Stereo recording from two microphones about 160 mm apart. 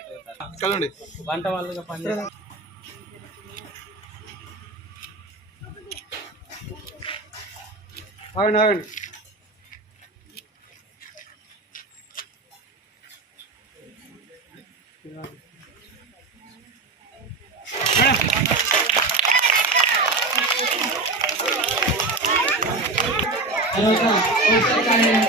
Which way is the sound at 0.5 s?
45° left (ahead or behind).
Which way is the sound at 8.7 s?
50° left (ahead or behind).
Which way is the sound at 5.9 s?
80° left.